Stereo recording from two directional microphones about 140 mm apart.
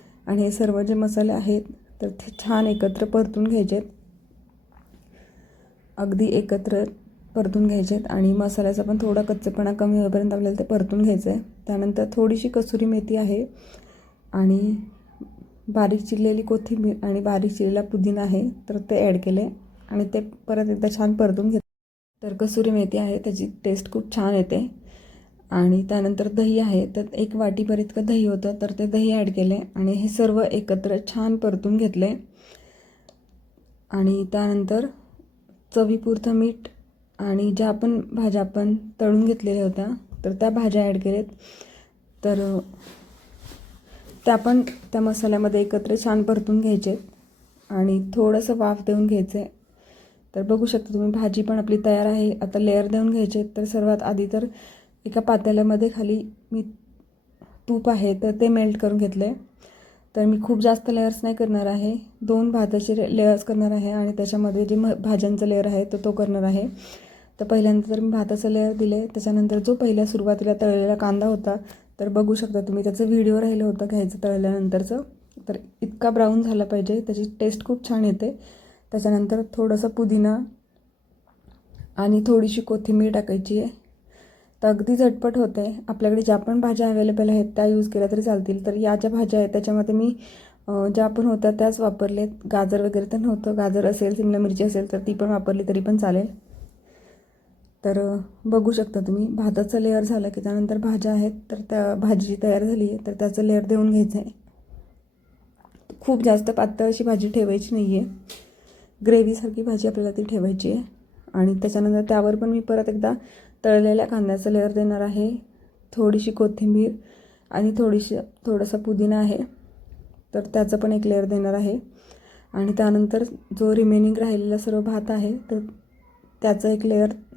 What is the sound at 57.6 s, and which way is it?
Speech, 15° left (ahead or behind).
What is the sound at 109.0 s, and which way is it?
A woman's voice, 20° left (ahead or behind).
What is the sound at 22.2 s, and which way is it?
A woman's voice, 15° left (ahead or behind).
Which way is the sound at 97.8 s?
15° left (ahead or behind).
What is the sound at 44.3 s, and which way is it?
Speech, 15° left (ahead or behind).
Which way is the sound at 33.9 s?
15° left (ahead or behind).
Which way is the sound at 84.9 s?
10° left (ahead or behind).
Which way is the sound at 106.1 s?
15° left (ahead or behind).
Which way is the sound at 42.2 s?
10° left (ahead or behind).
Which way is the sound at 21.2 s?
20° left (ahead or behind).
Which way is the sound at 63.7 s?
15° left (ahead or behind).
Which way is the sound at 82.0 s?
10° left (ahead or behind).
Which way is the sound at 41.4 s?
Centre (ahead or behind).